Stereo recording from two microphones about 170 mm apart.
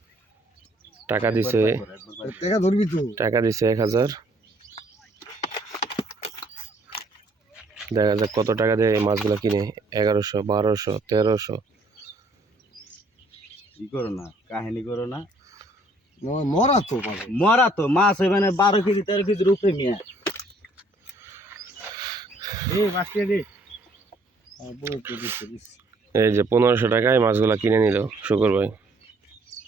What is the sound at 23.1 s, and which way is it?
Speech, 10° right (ahead or behind).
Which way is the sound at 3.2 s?
20° right (ahead or behind).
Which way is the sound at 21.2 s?
15° right (ahead or behind).